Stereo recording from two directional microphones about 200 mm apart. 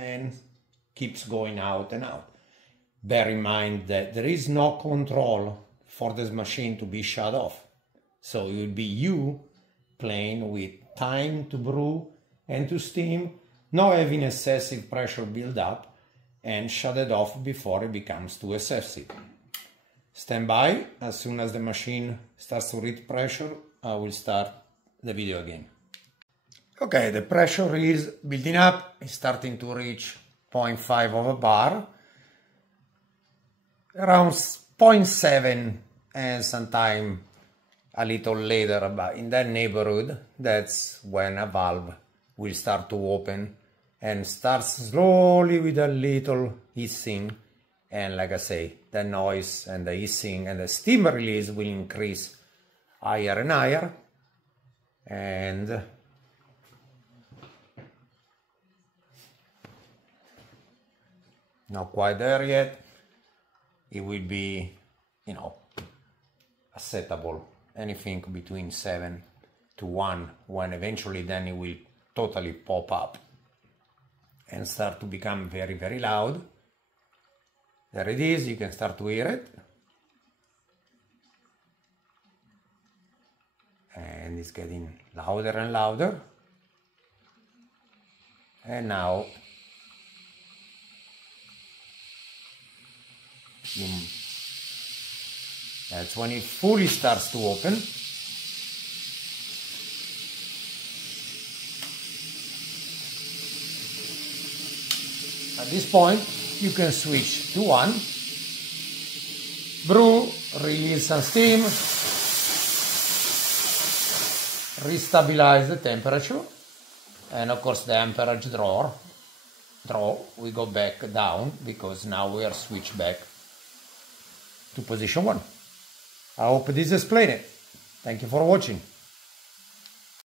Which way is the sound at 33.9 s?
10° right (ahead or behind).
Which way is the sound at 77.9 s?
10° right (ahead or behind).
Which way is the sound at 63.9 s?
5° right (ahead or behind).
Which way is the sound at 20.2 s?
35° right (ahead or behind).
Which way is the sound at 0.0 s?
35° right (ahead or behind).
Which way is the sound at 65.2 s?
5° right (ahead or behind).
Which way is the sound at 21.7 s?
35° right (ahead or behind).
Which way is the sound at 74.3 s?
10° right (ahead or behind).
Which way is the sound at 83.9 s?
10° right (ahead or behind).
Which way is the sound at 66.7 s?
5° right (ahead or behind).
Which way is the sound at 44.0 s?
10° right (ahead or behind).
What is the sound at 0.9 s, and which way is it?
Speech, 35° right (ahead or behind).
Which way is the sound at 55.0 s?
10° right (ahead or behind).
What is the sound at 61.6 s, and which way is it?
Speech, 10° right (ahead or behind).